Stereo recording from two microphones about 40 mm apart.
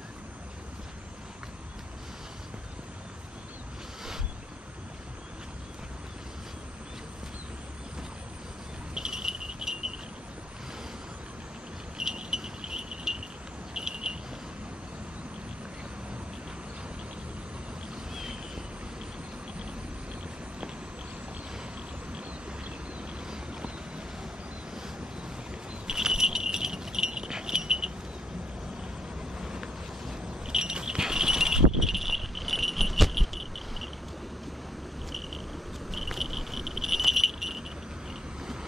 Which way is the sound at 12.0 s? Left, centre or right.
Centre.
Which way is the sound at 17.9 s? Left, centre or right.
Centre.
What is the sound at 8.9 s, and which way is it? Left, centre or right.
Cricket, centre.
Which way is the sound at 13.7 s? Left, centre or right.
Centre.